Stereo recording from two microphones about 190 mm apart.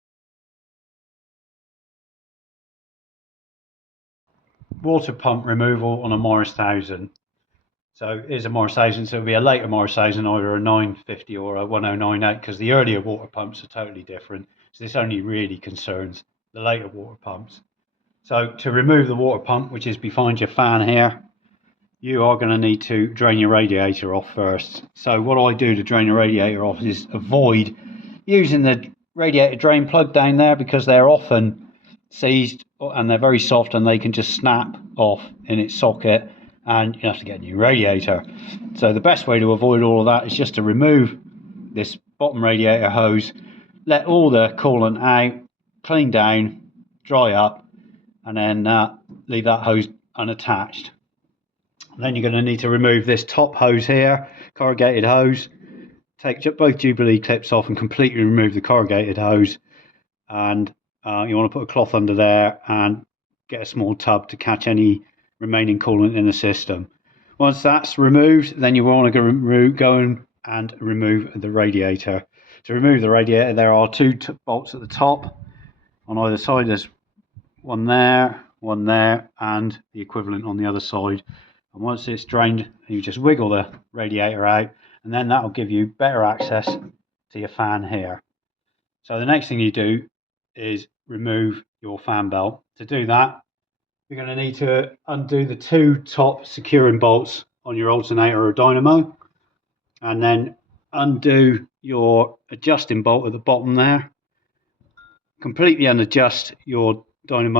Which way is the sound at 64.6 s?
45° left (ahead or behind).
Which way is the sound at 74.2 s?
20° left (ahead or behind).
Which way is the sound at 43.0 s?
35° left (ahead or behind).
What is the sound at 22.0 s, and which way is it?
Speech, 40° left (ahead or behind).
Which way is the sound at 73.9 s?
30° left (ahead or behind).